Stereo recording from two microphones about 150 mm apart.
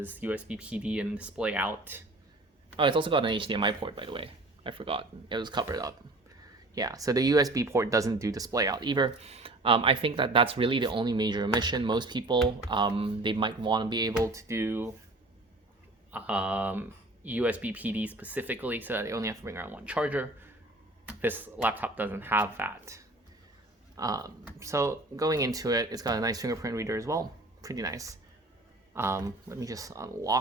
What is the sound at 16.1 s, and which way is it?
Speech, 10° right (ahead or behind).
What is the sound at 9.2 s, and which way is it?
Speech, 40° right (ahead or behind).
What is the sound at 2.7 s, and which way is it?
Speech, 35° right (ahead or behind).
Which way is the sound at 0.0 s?
10° right (ahead or behind).